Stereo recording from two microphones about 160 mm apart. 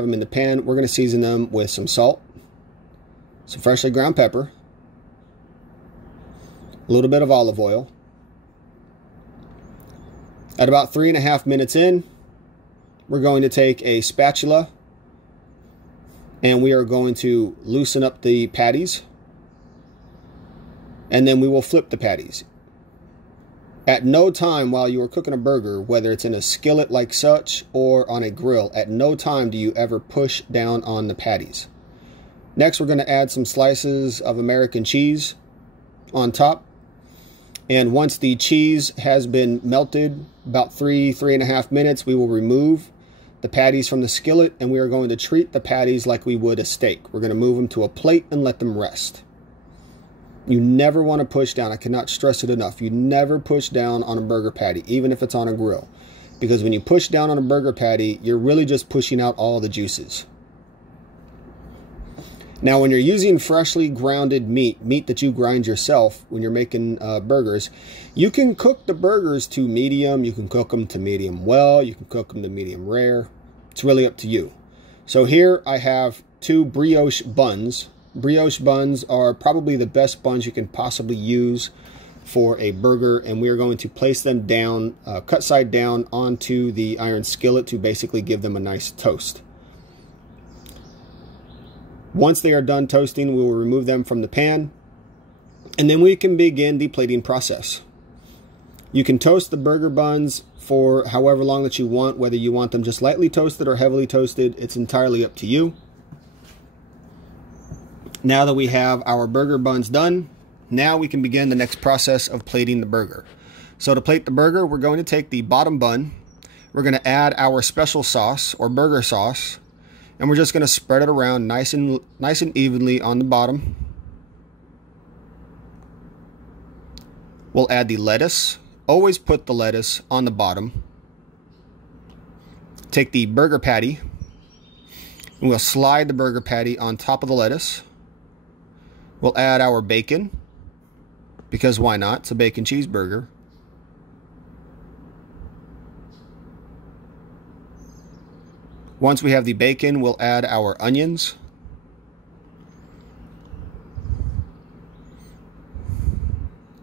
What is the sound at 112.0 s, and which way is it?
Speech, 80° right.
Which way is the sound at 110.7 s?
55° right (ahead or behind).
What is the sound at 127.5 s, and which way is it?
Speech, 75° right (ahead or behind).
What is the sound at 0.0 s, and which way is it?
Speech, 40° right (ahead or behind).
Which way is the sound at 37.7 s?
40° right (ahead or behind).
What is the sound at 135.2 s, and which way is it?
Speech, 75° right (ahead or behind).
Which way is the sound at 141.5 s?
75° right (ahead or behind).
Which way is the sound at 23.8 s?
35° right (ahead or behind).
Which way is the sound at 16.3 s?
40° right (ahead or behind).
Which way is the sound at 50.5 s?
35° right (ahead or behind).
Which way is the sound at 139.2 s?
80° right.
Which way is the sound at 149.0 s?
75° right (ahead or behind).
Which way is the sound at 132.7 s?
70° right (ahead or behind).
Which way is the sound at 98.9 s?
45° right (ahead or behind).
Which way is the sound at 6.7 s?
40° right (ahead or behind).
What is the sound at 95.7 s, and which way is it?
Speech, 45° right (ahead or behind).